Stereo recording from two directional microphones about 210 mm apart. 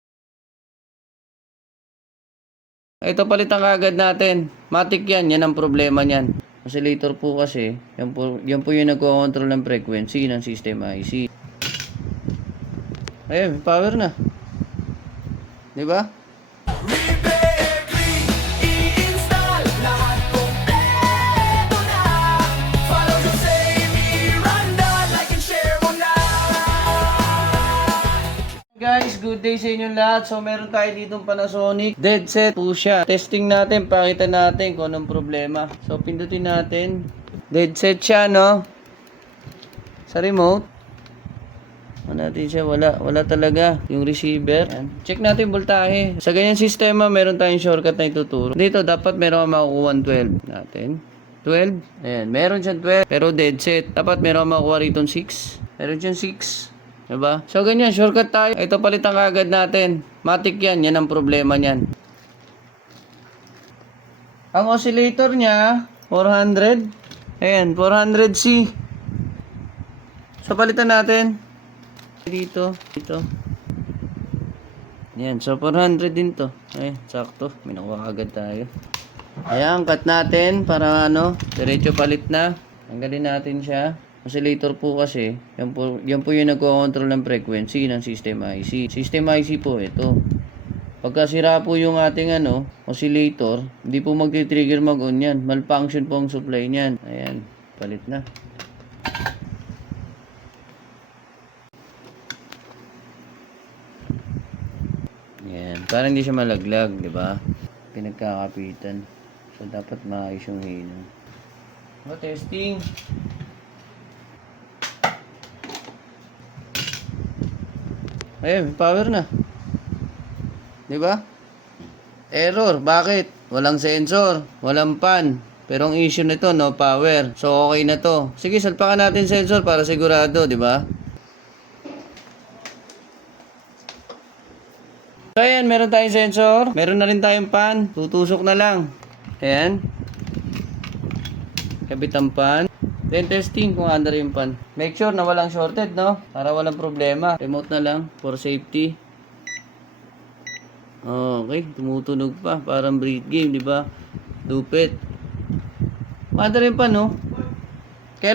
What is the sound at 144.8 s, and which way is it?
Speech, 15° right (ahead or behind).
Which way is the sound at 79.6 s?
20° right (ahead or behind).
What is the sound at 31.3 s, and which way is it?
Speech, 15° right (ahead or behind).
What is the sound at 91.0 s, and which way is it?
Speech, 35° right (ahead or behind).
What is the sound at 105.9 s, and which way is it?
Speech, 45° right (ahead or behind).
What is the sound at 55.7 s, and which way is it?
Speech, 15° right (ahead or behind).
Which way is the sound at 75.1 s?
30° right (ahead or behind).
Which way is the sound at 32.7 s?
25° right (ahead or behind).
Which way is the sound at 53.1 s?
45° right (ahead or behind).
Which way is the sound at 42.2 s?
35° right (ahead or behind).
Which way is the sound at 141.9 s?
35° right (ahead or behind).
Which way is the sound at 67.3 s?
35° right (ahead or behind).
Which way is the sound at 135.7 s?
30° right (ahead or behind).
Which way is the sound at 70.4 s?
10° right (ahead or behind).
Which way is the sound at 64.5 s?
25° right (ahead or behind).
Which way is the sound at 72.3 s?
30° right (ahead or behind).